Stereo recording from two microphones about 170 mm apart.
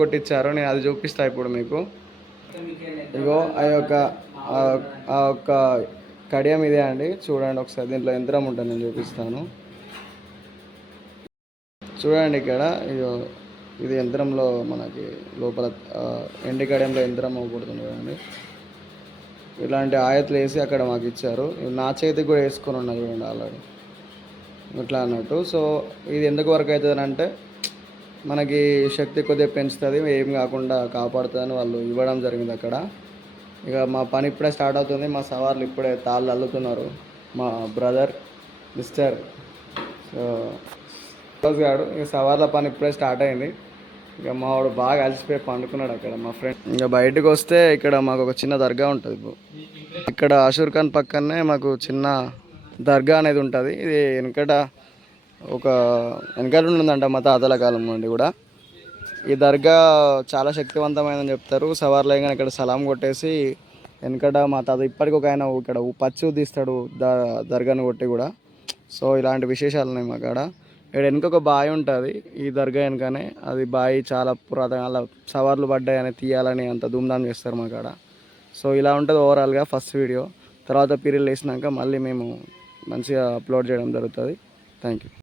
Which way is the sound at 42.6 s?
5° right (ahead or behind).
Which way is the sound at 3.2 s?
15° right (ahead or behind).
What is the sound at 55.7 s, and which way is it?
Speech, 10° left (ahead or behind).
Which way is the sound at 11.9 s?
5° right (ahead or behind).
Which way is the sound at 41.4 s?
10° right (ahead or behind).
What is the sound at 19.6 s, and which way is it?
A man's voice, 5° right (ahead or behind).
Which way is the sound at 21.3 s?
Centre (ahead or behind).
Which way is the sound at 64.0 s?
5° right (ahead or behind).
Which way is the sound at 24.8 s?
Centre (ahead or behind).